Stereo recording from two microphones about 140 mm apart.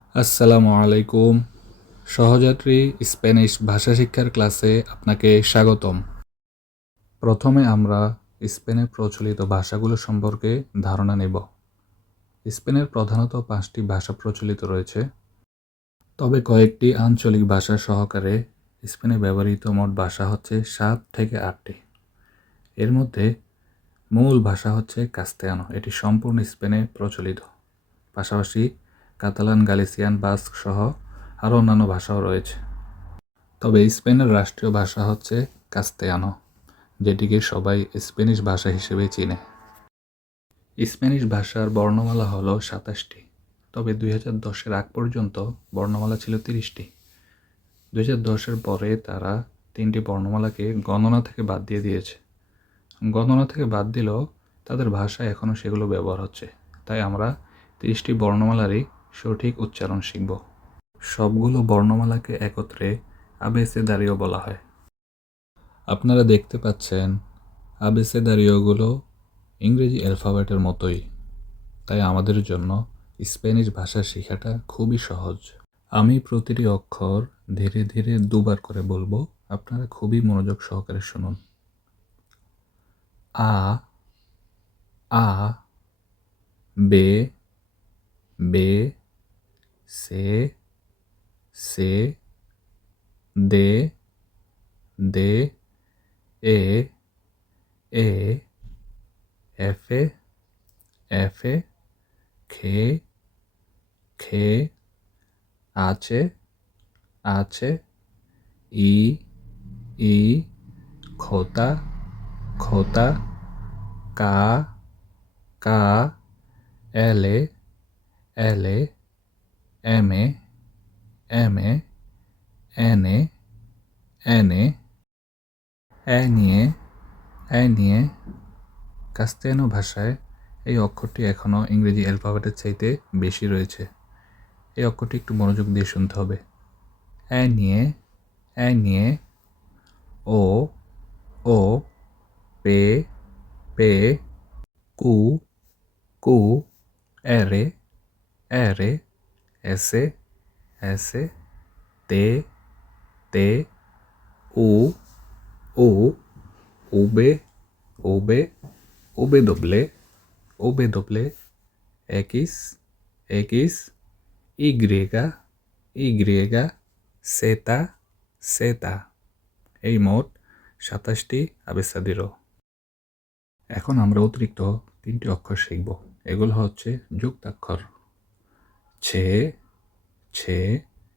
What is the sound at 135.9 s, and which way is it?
Speech, 20° left (ahead or behind).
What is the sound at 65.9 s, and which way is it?
A man's voice, 40° left (ahead or behind).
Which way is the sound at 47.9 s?
10° left (ahead or behind).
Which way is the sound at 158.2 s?
15° left (ahead or behind).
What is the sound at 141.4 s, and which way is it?
Speech, 25° left (ahead or behind).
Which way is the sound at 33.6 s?
40° left (ahead or behind).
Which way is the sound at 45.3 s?
10° left (ahead or behind).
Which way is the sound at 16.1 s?
45° left (ahead or behind).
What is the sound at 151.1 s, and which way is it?
Speech, 10° left (ahead or behind).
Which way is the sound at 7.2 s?
20° left (ahead or behind).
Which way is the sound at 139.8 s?
25° left (ahead or behind).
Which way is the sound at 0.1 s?
90° left.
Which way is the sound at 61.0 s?
30° left (ahead or behind).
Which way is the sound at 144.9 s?
15° left (ahead or behind).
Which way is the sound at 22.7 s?
25° left (ahead or behind).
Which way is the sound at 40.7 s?
10° left (ahead or behind).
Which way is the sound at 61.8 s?
20° left (ahead or behind).